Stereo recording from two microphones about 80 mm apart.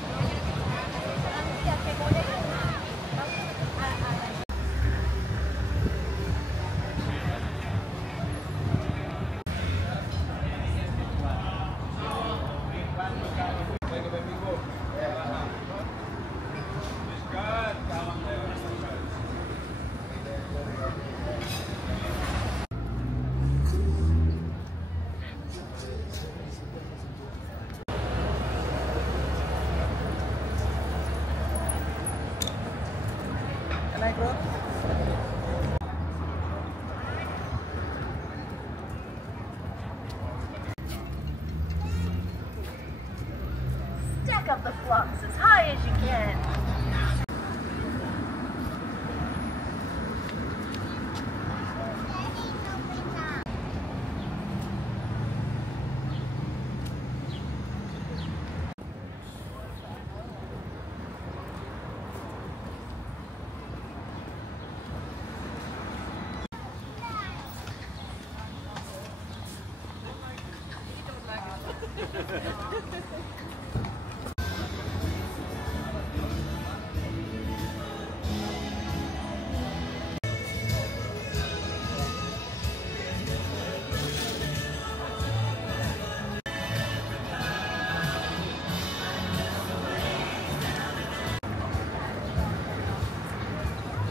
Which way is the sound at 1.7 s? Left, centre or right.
Centre.